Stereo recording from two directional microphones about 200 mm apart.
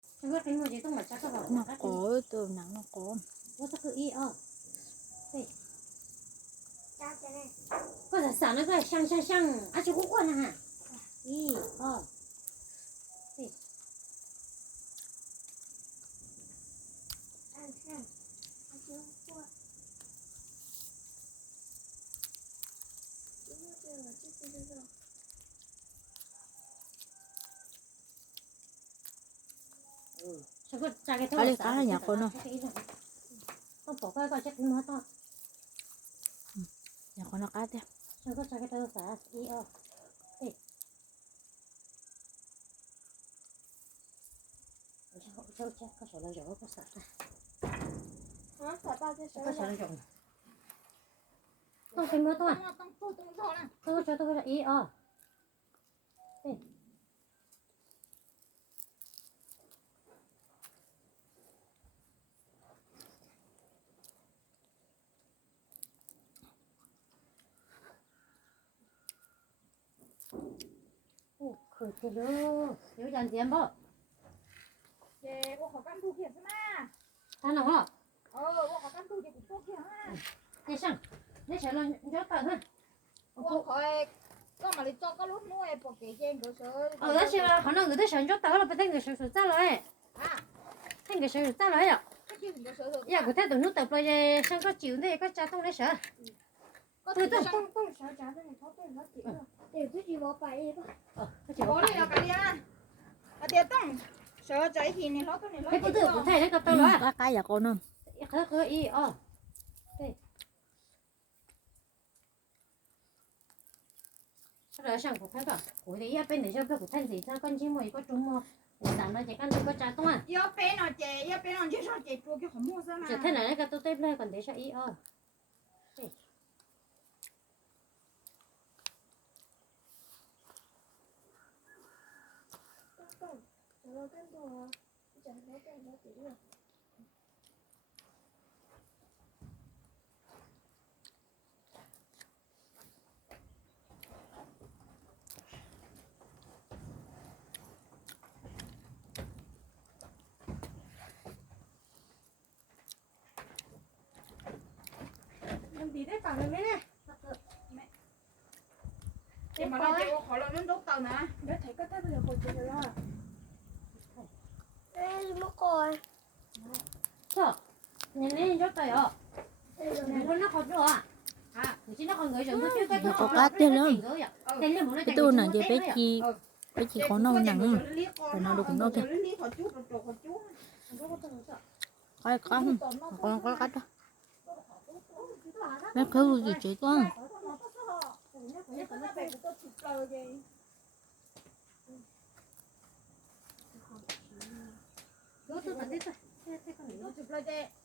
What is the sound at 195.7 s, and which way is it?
Speech, 50° left (ahead or behind).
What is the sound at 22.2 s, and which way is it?
Insect, 10° left (ahead or behind).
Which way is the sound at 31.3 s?
15° left (ahead or behind).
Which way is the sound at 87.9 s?
50° left (ahead or behind).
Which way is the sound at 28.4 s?
15° left (ahead or behind).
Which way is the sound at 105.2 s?
45° left (ahead or behind).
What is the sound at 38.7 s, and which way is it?
Cricket, 35° left (ahead or behind).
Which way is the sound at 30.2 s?
15° left (ahead or behind).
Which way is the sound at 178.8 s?
20° left (ahead or behind).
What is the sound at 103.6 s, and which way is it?
Speech, 40° left (ahead or behind).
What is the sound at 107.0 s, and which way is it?
Speech, 20° left (ahead or behind).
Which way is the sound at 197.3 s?
50° left (ahead or behind).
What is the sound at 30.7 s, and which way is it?
Speech, 40° left (ahead or behind).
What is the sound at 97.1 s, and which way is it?
A woman's voice, 50° left (ahead or behind).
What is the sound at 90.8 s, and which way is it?
A woman's voice, 50° left (ahead or behind).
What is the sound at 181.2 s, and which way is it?
Speech, 20° left (ahead or behind).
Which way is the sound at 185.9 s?
20° left (ahead or behind).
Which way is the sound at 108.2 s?
50° left (ahead or behind).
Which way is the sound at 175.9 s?
20° left (ahead or behind).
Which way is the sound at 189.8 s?
20° left (ahead or behind).